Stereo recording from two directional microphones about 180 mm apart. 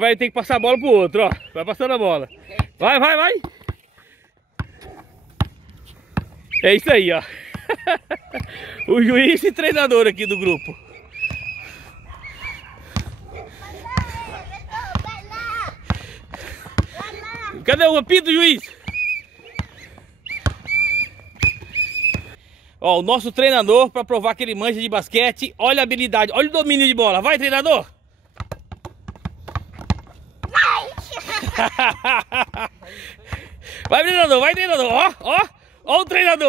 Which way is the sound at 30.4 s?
5° right (ahead or behind).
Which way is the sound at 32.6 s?
5° right (ahead or behind).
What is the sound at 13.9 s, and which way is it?
Children playing, 5° right (ahead or behind).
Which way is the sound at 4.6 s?
15° right (ahead or behind).